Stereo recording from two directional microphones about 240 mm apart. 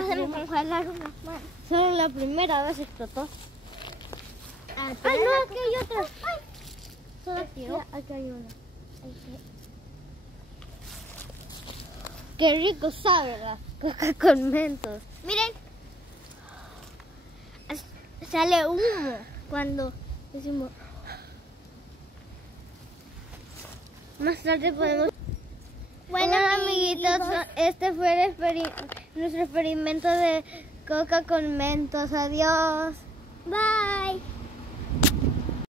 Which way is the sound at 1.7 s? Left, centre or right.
Right.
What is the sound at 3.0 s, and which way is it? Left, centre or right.
Speech, centre.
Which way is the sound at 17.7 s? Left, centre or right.
Centre.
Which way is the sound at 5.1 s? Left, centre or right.
Centre.